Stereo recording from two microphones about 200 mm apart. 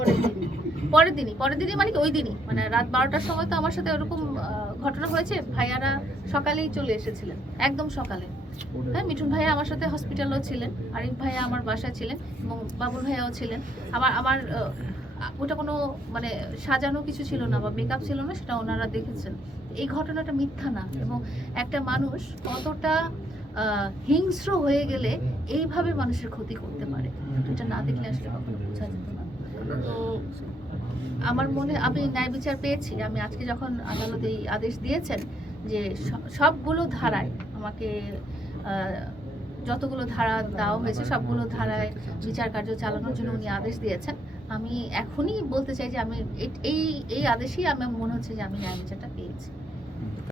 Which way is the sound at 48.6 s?
25° left (ahead or behind).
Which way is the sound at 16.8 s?
Centre (ahead or behind).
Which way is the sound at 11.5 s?
Centre (ahead or behind).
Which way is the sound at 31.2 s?
Centre (ahead or behind).